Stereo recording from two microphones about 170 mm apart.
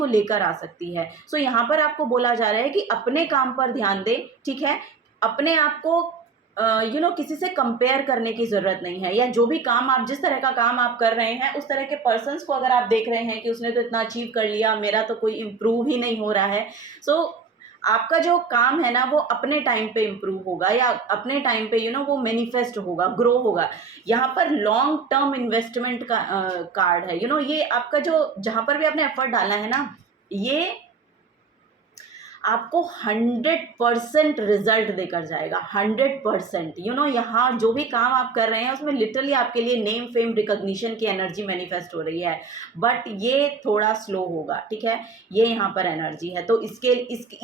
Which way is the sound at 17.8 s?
20° left (ahead or behind).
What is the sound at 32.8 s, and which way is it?
A woman's voice, 25° left (ahead or behind).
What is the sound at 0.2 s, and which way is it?
A woman's voice, 20° left (ahead or behind).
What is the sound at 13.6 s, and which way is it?
A woman's voice, 25° left (ahead or behind).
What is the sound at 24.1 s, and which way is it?
A woman's voice, 20° left (ahead or behind).